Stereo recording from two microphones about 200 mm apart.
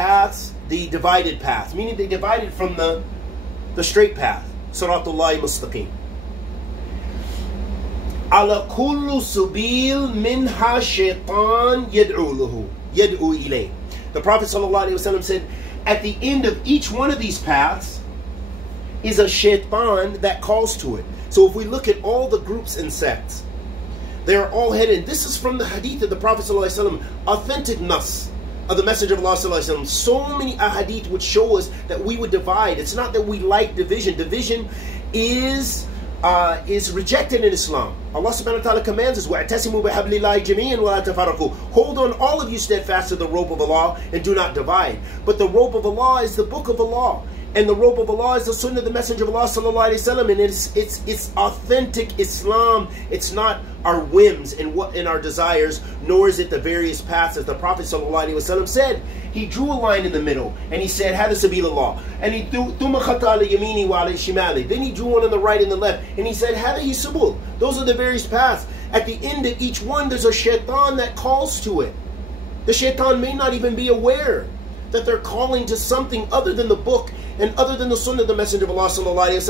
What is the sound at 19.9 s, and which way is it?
A man's voice, 10° right (ahead or behind).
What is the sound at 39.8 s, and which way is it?
Speech, 15° right (ahead or behind).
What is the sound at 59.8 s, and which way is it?
A man's voice, 5° right (ahead or behind).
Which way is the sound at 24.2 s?
20° right (ahead or behind).